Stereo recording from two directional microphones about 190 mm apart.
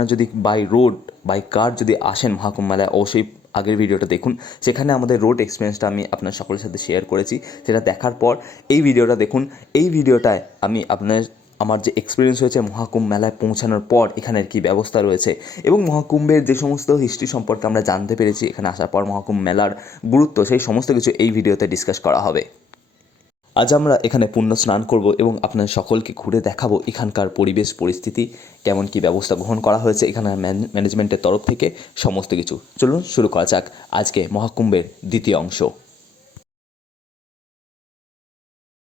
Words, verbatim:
যদি by road by কার যদি আসেন মহাকুম্ভ মেলায়, অবশ্যই আগের ভিডিওটা দেখুন, সেখানে আমাদের রোড এক্সপিরিয়েন্সটা আমি আপনার সকলের সাথে শেয়ার করেছি। সেটা দেখার পর এই ভিডিওটা দেখুন। এই ভিডিওটায় আমি আপনার আমার যে এক্সপিরিয়েন্স হয়েছে মহাকুম্ভ মেলায় পৌঁছানোর পর এখানের কী ব্যবস্থা রয়েছে এবং মহাকুম্ভের যে সমস্ত হিস্ট্রি সম্পর্কে আমরা জানতে পেরেছি এখানে আসার পর, মহাকুম্ভ মেলার গুরুত্ব, সেই সমস্ত কিছু এই ভিডিওতে ডিসকাস করা হবে। আজ আমরা এখানে পুণ্য স্নান করব এবং আপনাদের সকলকে ঘুরে দেখাবো এখানকার পরিবেশ পরিস্থিতি, কেমন কী ব্যবস্থা গ্রহণ করা হয়েছে এখানের ম্যানেজমেন্টের তরফ থেকে, সমস্ত কিছু। চলুন শুরু করা যাক আজকে মহাকুম্ভের দ্বিতীয় অংশ।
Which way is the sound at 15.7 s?
5° left (ahead or behind).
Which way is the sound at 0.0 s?
25° left (ahead or behind).